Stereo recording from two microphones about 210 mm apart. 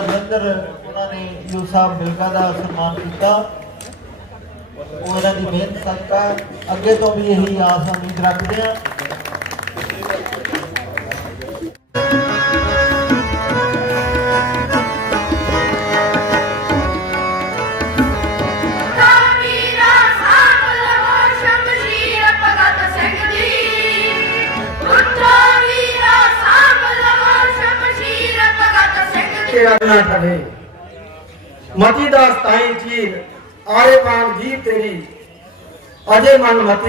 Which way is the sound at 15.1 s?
20° left (ahead or behind).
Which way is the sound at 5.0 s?
45° left (ahead or behind).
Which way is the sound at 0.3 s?
45° left (ahead or behind).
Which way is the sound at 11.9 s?
20° left (ahead or behind).